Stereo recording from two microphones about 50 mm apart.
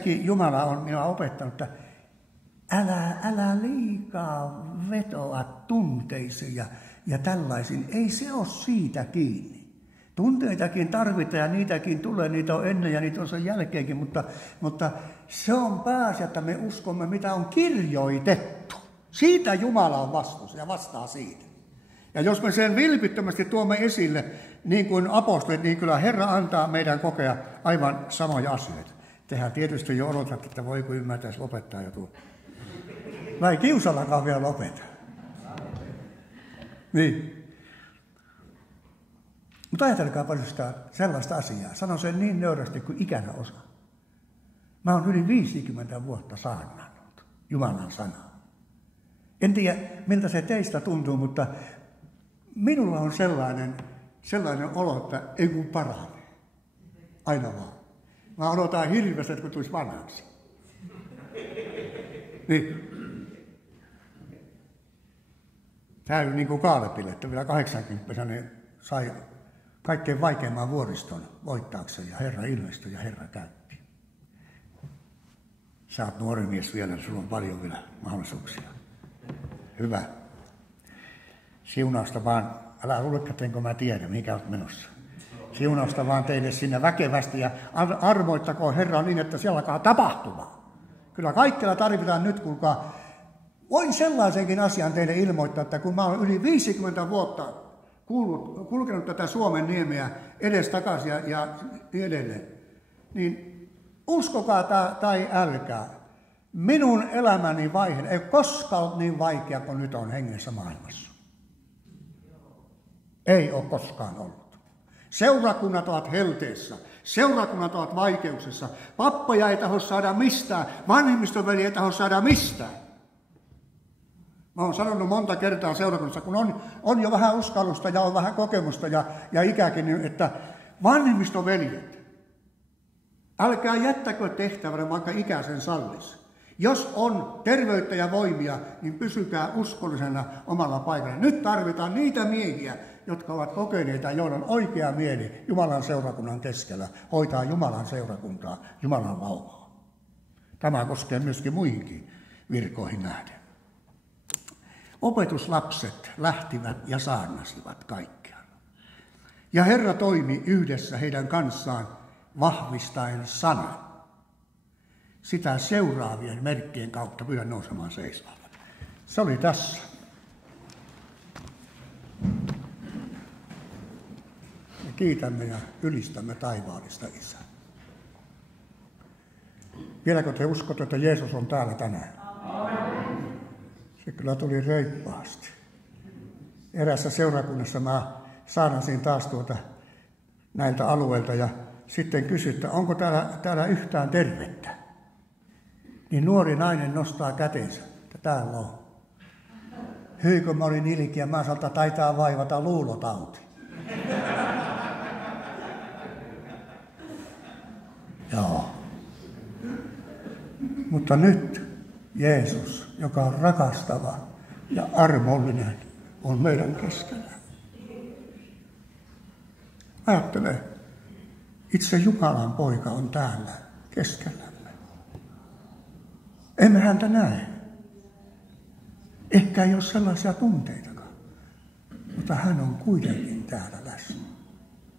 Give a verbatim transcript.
Jumala on minua opettanut, että älä, älä liikaa vetoa tunteisiin ja, ja tällaisiin. Ei se ole siitä kiinni. Tunteitakin tarvitaan ja niitäkin tulee, niitä on ennen ja niitä on sen jälkeenkin, mutta, mutta se on pääasia, että me uskomme, mitä on kirjoitettu. Siitä Jumala on vastuussa ja vastaa siitä. Ja jos me sen vilpittömästi tuomme esille, niin kuin apostolit, niin kyllä Herra antaa meidän kokea aivan samoja asioita. Tehän tietysti jo odotatte, että voi kun ymmärtäisi lopettaa jo tuo. Vai kiusallakaan vielä lopeta. Niin. Mutta ajatelkaa paljon sitä sellaista asiaa. Sanon sen niin nöyrästi kuin ikänä osa. Mä oon yli viisikymmentä vuotta saarnannut Jumalan sanaa. En tiedä, miltä se teistä tuntuu, mutta minulla on sellainen, sellainen olo, että ei kun paranee. Aina vaan. Mä odotan hirveästi, että kun tulisi vanhaksi. Niin. Tämä oli niin kuin Kaalepille, että vielä kahdeksankymmentä niin sai kaikkein vaikeimman vuoriston voittaakseen ja Herra ilmestyi ja Herra käytti. Sä oot nuori mies vielä, sulla on paljon vielä mahdollisuuksia. Hyvä. Siunausta vaan, älä luulekaan, mä tiedän, mikä olet menossa. Siunausta vaan teille sinne väkevästi ja arvoittakoon Herra niin, että siellä alkaa tapahtumaan. Kyllä kaikkella tarvitaan nyt, kuulkaa. Voin sellaisenkin asian teille ilmoittaa, että kun mä olen yli viisikymmentä vuotta kuullut, kulkenut tätä Suomen niemeä edestakaisin ja, ja edelleen, niin uskokaa tai, tai älkää, minun elämäni vaihe ei koskaan ole niin vaikea kuin nyt on hengessä maailmassa. Ei ole koskaan ollut. Seurakunnat ovat helteessä. Seurakunnat ovat vaikeuksissa. Pappoja ei taho saada mistään. Vanhemmistoveli ei taho saada mistään. Mä oon sanonut monta kertaa seurakunnassa, kun on, on jo vähän uskallusta ja on vähän kokemusta ja, ja ikäkin, että vanhemmistoveljet, älkää jättäkö tehtävänä, vaikka ikäisen sallis. Jos on terveyttä ja voimia, niin pysykää uskollisena omalla paikalla. Nyt tarvitaan niitä miehiä, jotka ovat kokeneita, joilla on oikea mieli Jumalan seurakunnan keskellä, hoitaa Jumalan seurakuntaa, Jumalan lauvaa. Tämä koskee myöskin muihinkin virkoihin nähden. Opetuslapset lähtivät ja saarnasivat kaikkialla. Ja Herra toimi yhdessä heidän kanssaan vahvistaen sanan. Sitä seuraavien merkkien kautta pyydän nousemaan seisomaan. Se oli tässä. Me kiitämme ja ylistämme taivaallista Isää. Vieläkö te uskotte, että Jeesus on täällä tänään? Amen. Se kyllä tuli reippaasti. Erässä seurakunnassa mä saarnasin taas tuota näiltä alueilta ja sitten kysyin, että onko täällä, täällä yhtään tervettä. Niin nuori nainen nostaa kätensä, että täällä on. Hyi, kun mä olin ilkeä, mä sanoin, että taitaa vaivata luulotauti. Joo. Mutta nyt Jeesus, joka on rakastava ja armollinen, on meidän keskellä. Ajattele, itse Jumalan poika on täällä keskellämme. Emme häntä näe. Ehkä ei ole sellaisia tunteitakaan, mutta hän on kuitenkin täällä läsnä.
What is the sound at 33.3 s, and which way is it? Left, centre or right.
Speech, left.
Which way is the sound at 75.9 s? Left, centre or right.
Left.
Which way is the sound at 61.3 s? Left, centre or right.
Right.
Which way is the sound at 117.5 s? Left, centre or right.
Left.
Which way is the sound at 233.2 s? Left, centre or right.
Left.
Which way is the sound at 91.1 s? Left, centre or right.
Left.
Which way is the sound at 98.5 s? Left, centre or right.
Left.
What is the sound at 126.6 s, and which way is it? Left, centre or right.
A man's voice, left.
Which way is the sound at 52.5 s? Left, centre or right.
Left.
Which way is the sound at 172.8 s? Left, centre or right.
Centre.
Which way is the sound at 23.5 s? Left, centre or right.
Left.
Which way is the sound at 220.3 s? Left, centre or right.
Left.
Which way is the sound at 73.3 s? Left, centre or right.
Left.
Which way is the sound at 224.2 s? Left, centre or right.
Left.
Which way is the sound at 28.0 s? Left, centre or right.
Left.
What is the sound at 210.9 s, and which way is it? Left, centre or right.
A man's voice, left.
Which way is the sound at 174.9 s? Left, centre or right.
Left.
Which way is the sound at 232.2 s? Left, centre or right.
Left.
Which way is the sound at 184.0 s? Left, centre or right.
Left.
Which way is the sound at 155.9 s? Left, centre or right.
Left.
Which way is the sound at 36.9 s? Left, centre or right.
Left.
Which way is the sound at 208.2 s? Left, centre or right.
Left.